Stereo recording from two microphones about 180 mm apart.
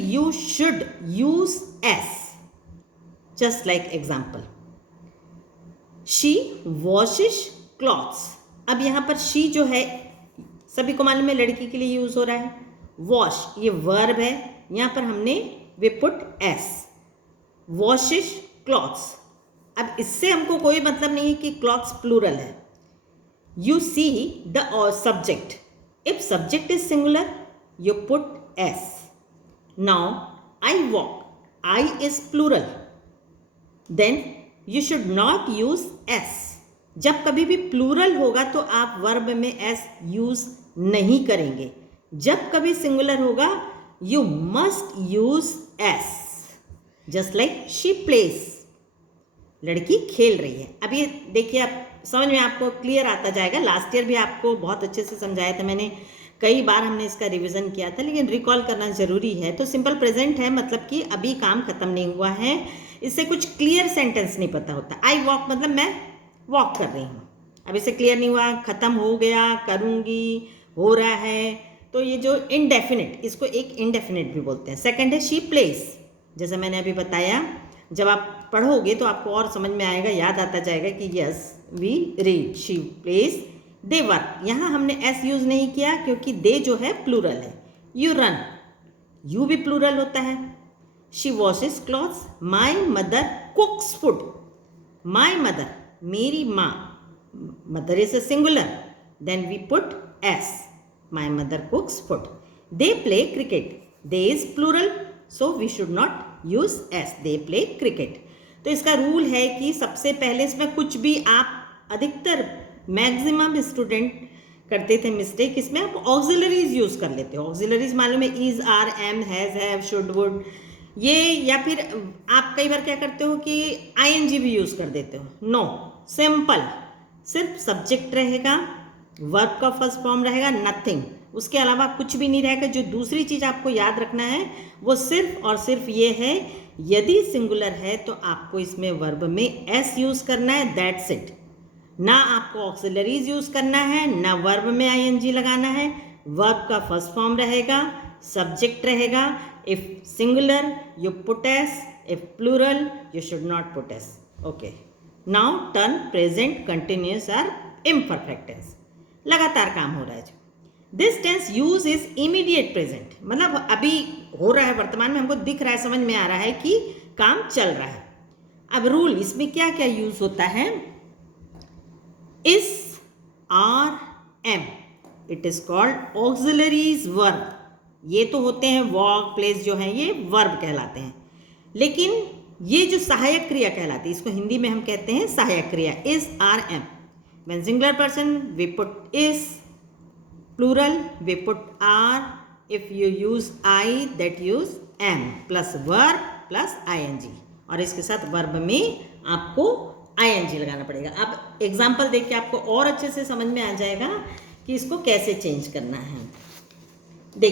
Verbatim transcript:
you should use as. Just like example, she washes clothes. अब यहाँ पर she जो है सभी को मालूम है लड़की के लिए यूज हो रहा है. वॉश ये वर्ब है, यहाँ पर हमने we put S. Washes clothes. अब इससे हमको कोई मतलब नहीं है कि क्लॉथ्स प्लूरल है. You see the subject. If subject is singular you put S. Now I walk. I is plural, then you should not use S. जब कभी भी प्लूरल होगा तो आप वर्ब में एस यूज नहीं करेंगे. जब कभी सिंगुलर होगा you must use S. Just like she place. लड़की खेल रही है. अब ये देखिए, आप समझ में आपको क्लियर आता जाएगा. लास्ट ईयर भी आपको बहुत अच्छे से समझाया था मैंने, कई बार हमने इसका रिवीजन किया था, लेकिन रिकॉल करना ज़रूरी है. तो सिंपल प्रेजेंट है, मतलब कि अभी काम खत्म नहीं हुआ है. इससे कुछ क्लियर सेंटेंस नहीं पता होता. आई वॉक मतलब मैं वॉक कर रही हूँ. अब इसे क्लियर नहीं हुआ, ख़त्म हो गया, करूँगी, हो रहा है, तो ये जो इनडेफिनिट, इसको एक इनडेफिनिट भी बोलते हैं. सेकंड है शी प्लेस. जैसा मैंने अभी बताया, जब आप पढ़ोगे तो आपको और समझ में आएगा, याद आता जाएगा कि yes we read she place. They work. यहाँ हमने एस यूज़ नहीं किया क्योंकि दे जो है प्लूरल है. You run. यू भी प्लूरल होता है. She washes clothes. My mother कुक्स food. My mother मेरी माँ. Mother is a singular, then we put S. My mother cooks food. They play cricket. They is plural, so we should not use s. They play cricket. तो इसका rule है कि सबसे पहले इसमें कुछ भी आप, अधिकतर मैक्सिमम स्टूडेंट करते थे मिस्टेक, इसमें आप ऑक्सिलरीज यूज़ कर लेते हो. ऑक्सिलरीज मालूम है is, are, M, has, have, should, would, ये, या फिर आप कई बार क्या करते हो कि आई एन जी भी यूज़ कर देते हो. नो, सिंपल, सिर्फ सब्जेक्ट रहेगा, वर्ब का फर्स्ट फॉर्म रहेगा, नथिंग. उसके अलावा कुछ भी नहीं रहेगा. जो दूसरी चीज़ आपको याद रखना है वो सिर्फ और सिर्फ ये है, यदि सिंगुलर है तो आपको इसमें वर्ब में एस यूज़ करना है. That's it. ना आपको ऑक्सिलरीज यूज़ करना है, ना वर्ब में आई एन जी लगाना है. वर्ब का फर्स्ट फॉर्म रहेगा, सब्जेक्ट रहेगा. If singular you put S, if plural you should not put S. Okay. Now turn, present, continuous और इम्परफेक्ट टेंस. लगातार काम हो रहा है. This tense use is immediate present, मतलब अभी हो रहा है, वर्तमान में हमको दिख रहा है, समझ में आ रहा है कि काम चल रहा है. अब रूल, इसमें क्या क्या यूज होता है? इस, are, M, it is called auxiliaries verb. ये तो होते हैं वॉक, प्लेस जो है ये वर्ब कहलाते हैं. लेकिन ये जो सहायक क्रिया कहलाती है, इसको हिंदी में हम कहते हैं सहायक क्रिया. इस, are, M. When singular person we put is, plural we put are. If you use I, that use am plus verb plus ing. और इसके साथ verb में आपको ing लगाना पड़ेगा. अब एग्जाम्पल देख के आपको और अच्छे से समझ में आ जाएगा कि इसको कैसे चेंज करना है.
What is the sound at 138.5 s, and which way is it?
A woman's voice, 45° right (ahead or behind).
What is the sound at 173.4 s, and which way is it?
A woman's voice, 45° right (ahead or behind).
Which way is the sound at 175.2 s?
45° right (ahead or behind).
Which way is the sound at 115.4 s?
40° right (ahead or behind).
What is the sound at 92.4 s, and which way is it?
A woman's voice, 40° right (ahead or behind).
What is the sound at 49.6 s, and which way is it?
A woman's voice, 45° right (ahead or behind).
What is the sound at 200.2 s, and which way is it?
A woman's voice, 50° right (ahead or behind).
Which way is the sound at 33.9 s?
45° right (ahead or behind).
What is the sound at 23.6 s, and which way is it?
A woman's voice, 45° right (ahead or behind).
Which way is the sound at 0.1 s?
45° right (ahead or behind).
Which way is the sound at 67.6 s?
45° right (ahead or behind).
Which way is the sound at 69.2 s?
45° right (ahead or behind).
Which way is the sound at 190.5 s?
45° right (ahead or behind).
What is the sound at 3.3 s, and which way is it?
Speech, 45° right (ahead or behind).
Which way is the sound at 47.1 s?
45° right (ahead or behind).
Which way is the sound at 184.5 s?
45° right (ahead or behind).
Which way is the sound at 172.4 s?
45° right (ahead or behind).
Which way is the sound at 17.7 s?
45° right (ahead or behind).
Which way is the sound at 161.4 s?
45° right (ahead or behind).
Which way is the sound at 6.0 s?
40° right (ahead or behind).